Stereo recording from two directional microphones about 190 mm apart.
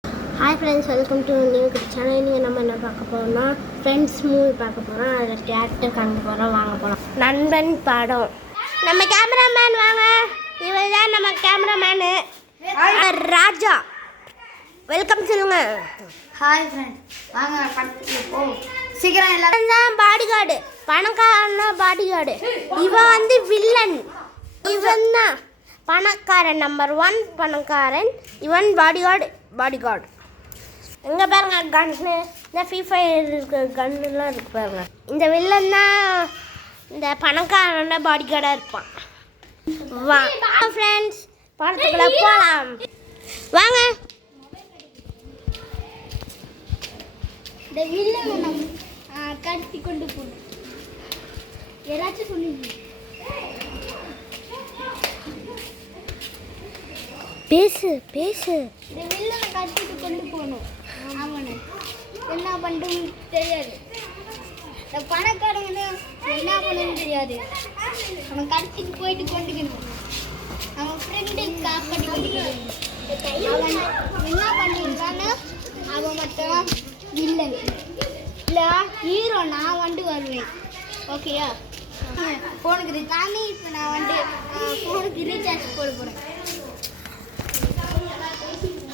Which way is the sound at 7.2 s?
10° right (ahead or behind).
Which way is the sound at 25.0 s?
15° right (ahead or behind).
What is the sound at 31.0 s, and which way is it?
A woman's voice, 5° right (ahead or behind).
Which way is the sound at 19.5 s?
Centre (ahead or behind).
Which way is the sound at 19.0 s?
15° right (ahead or behind).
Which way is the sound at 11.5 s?
Centre (ahead or behind).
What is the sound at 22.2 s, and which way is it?
A child's voice, 5° right (ahead or behind).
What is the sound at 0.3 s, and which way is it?
A woman's voice, 20° right (ahead or behind).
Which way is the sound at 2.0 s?
20° right (ahead or behind).